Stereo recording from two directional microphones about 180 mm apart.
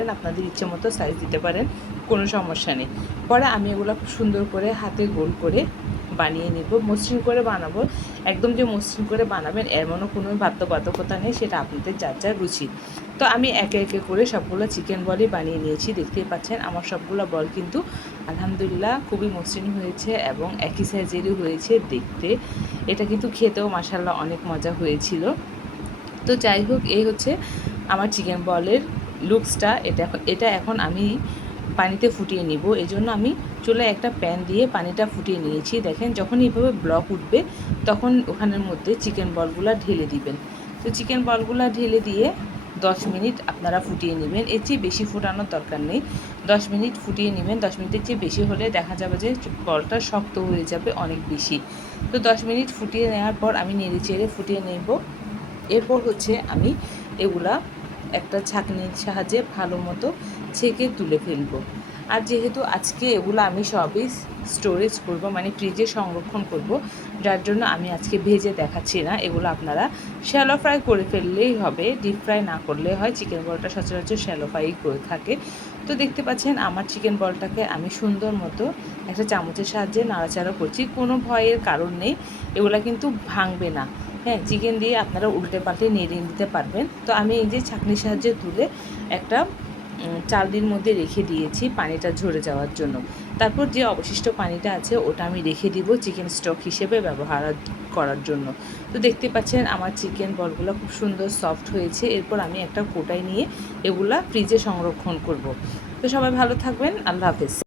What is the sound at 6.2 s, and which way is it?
Speech, 15° left (ahead or behind).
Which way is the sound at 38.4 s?
10° left (ahead or behind).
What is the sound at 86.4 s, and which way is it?
A woman's voice, 15° left (ahead or behind).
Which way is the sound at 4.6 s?
20° left (ahead or behind).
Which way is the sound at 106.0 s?
10° left (ahead or behind).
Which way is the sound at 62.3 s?
15° left (ahead or behind).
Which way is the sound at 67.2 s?
5° left (ahead or behind).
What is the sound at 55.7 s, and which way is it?
Speech, 25° left (ahead or behind).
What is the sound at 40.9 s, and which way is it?
Speech, 10° left (ahead or behind).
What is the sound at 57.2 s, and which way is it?
Speech, 15° left (ahead or behind).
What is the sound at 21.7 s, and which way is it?
Speech, 10° left (ahead or behind).